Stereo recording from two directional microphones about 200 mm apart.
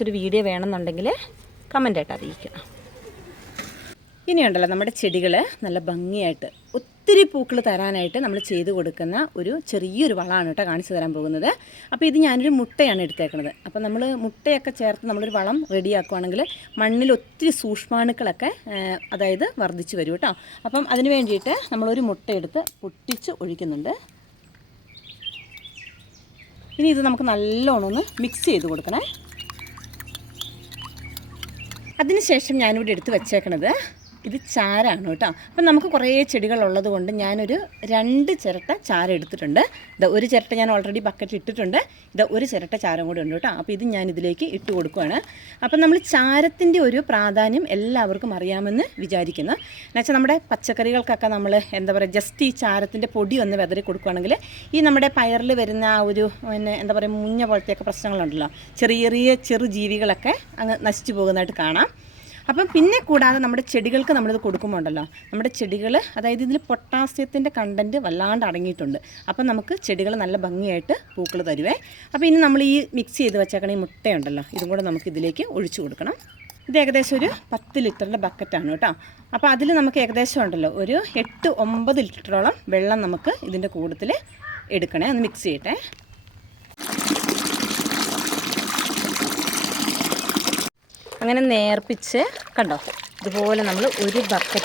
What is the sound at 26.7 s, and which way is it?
Speech, 40° left (ahead or behind).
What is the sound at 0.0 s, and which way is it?
Speech, 5° left (ahead or behind).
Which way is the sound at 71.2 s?
35° right (ahead or behind).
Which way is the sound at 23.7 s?
30° left (ahead or behind).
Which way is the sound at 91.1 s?
Centre (ahead or behind).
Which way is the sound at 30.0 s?
Centre (ahead or behind).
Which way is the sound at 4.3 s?
35° left (ahead or behind).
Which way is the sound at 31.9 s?
40° right (ahead or behind).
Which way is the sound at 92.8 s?
15° right (ahead or behind).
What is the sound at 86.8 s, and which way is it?
Water, 15° right (ahead or behind).